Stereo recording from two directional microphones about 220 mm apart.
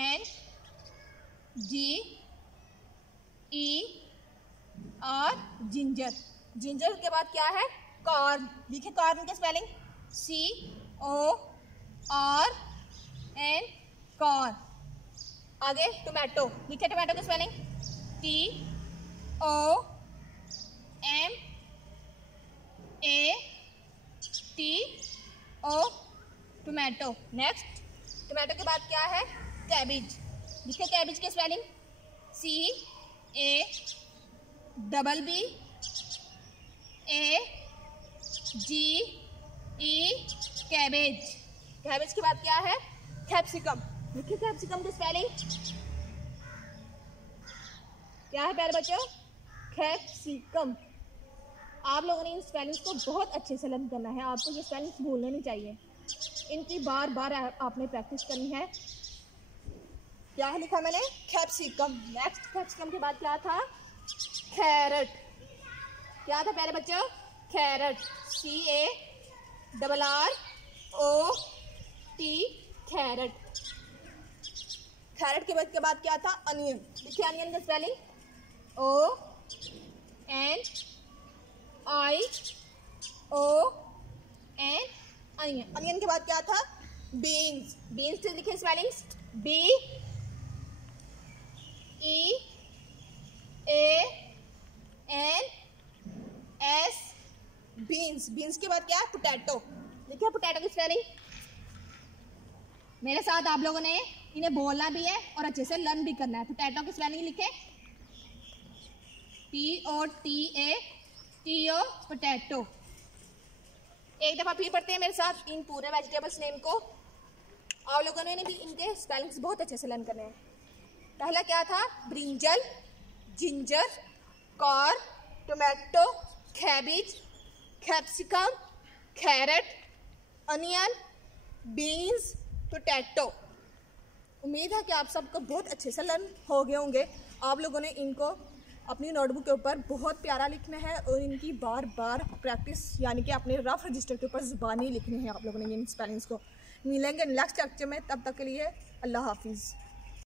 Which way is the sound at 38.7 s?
Centre (ahead or behind).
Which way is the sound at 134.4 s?
10° left (ahead or behind).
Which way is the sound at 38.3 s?
20° left (ahead or behind).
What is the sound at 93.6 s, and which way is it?
A woman's voice, 10° right (ahead or behind).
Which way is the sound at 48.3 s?
5° right (ahead or behind).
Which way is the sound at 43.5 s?
Centre (ahead or behind).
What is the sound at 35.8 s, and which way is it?
Bird, 20° left (ahead or behind).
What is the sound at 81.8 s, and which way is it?
A woman's voice, 10° right (ahead or behind).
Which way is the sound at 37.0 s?
5° left (ahead or behind).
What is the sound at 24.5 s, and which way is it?
A woman's voice, centre (ahead or behind).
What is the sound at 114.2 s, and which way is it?
A woman's voice, 5° left (ahead or behind).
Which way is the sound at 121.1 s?
10° left (ahead or behind).